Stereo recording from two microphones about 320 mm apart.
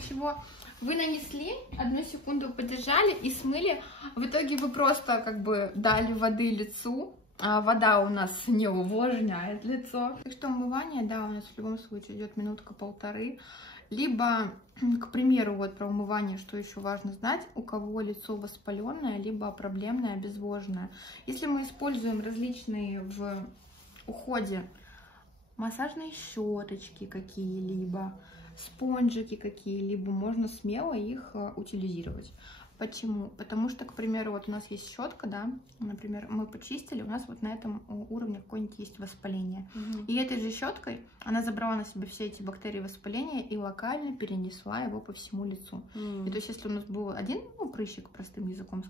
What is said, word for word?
Чего вы нанесли, одну секунду подержали и смыли. В итоге вы просто как бы дали воды лицу. А вода у нас не увлажняет лицо. Так что умывание, да, у нас в любом случае идет минутка-полторы. Либо, к примеру, вот про умывание, что еще важно знать, у кого лицо воспаленное, либо проблемное, обезвоженное. Если мы используем различные в уходе массажные щеточки какие-либо, спонжики какие-либо, можно смело их утилизировать. Почему? Потому что, к примеру, вот у нас есть щетка, да, например, мы почистили, у нас вот на этом уровне какое-нибудь есть воспаление. Угу. И этой же щеткой она забрала на себя все эти бактерии воспаления и локально перенесла его по всему лицу. Угу. И то есть, если у нас был один, ну, прыщик, простым языком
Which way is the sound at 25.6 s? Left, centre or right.
Centre.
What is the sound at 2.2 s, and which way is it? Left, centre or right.
A woman's voice, left.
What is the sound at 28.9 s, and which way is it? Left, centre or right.
Speech, centre.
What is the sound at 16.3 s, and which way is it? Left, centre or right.
Speech, centre.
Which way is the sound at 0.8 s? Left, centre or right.
Left.